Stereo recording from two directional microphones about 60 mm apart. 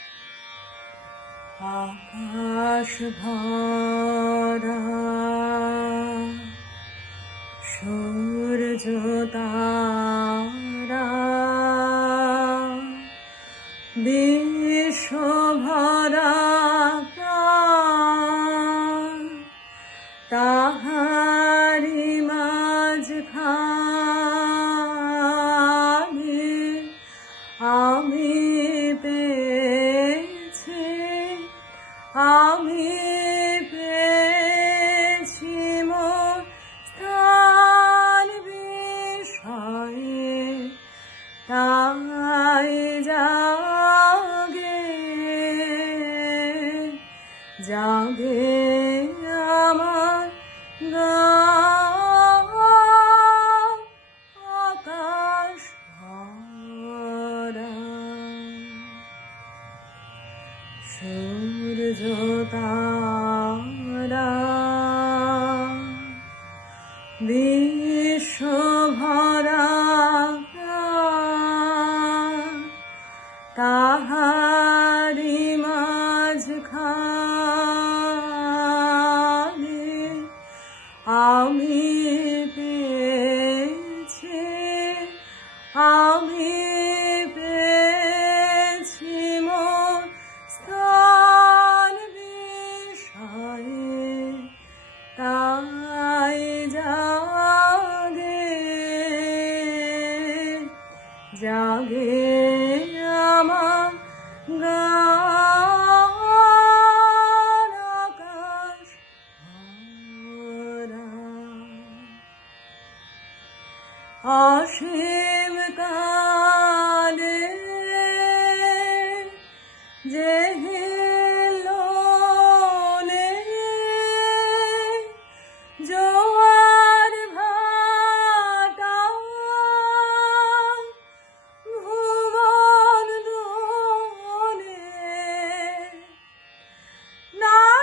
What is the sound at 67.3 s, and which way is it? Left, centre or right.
Music, left.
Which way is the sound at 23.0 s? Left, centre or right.
Left.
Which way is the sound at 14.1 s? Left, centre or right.
Left.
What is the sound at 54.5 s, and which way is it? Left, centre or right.
Female singing, left.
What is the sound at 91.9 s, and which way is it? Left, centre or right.
Female singing, left.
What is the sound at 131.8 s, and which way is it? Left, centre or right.
Humming, left.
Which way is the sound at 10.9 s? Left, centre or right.
Left.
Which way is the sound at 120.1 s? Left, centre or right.
Left.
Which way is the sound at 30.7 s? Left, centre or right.
Left.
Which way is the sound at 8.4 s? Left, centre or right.
Left.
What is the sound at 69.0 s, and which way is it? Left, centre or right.
Female singing, left.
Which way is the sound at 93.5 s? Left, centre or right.
Left.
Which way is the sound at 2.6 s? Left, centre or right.
Left.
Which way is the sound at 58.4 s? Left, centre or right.
Centre.